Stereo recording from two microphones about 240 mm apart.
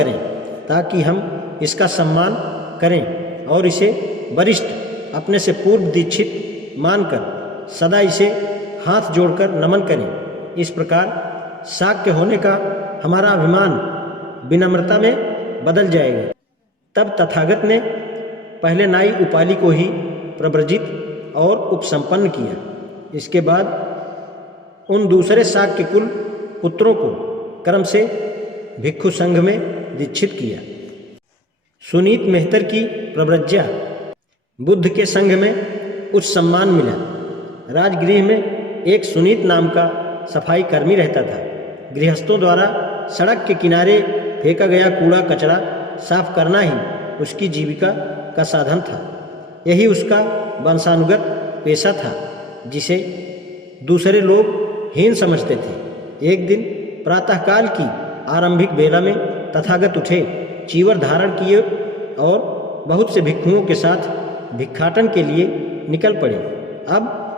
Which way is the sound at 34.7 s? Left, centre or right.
Right.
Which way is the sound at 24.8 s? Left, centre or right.
Right.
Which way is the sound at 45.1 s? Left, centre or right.
Right.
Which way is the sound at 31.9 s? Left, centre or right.
Right.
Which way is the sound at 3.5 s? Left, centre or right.
Right.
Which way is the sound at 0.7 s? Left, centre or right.
Right.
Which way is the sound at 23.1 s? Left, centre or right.
Right.